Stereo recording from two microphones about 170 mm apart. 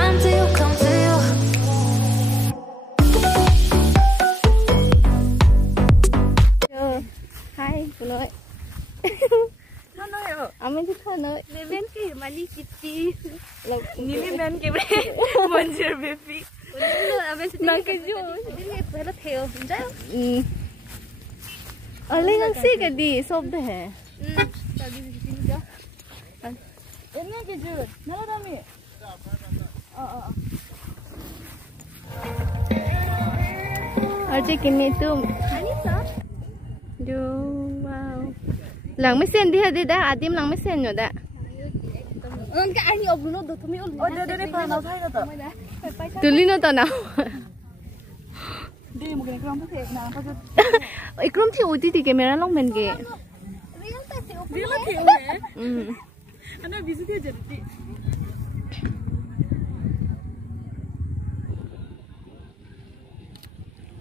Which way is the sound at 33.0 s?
30° right (ahead or behind).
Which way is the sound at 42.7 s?
45° left (ahead or behind).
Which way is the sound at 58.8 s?
60° left (ahead or behind).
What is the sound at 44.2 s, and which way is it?
Speech, 15° right (ahead or behind).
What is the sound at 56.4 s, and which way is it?
Speech, 90° right.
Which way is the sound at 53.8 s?
20° left (ahead or behind).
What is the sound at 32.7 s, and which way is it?
Music, 40° right (ahead or behind).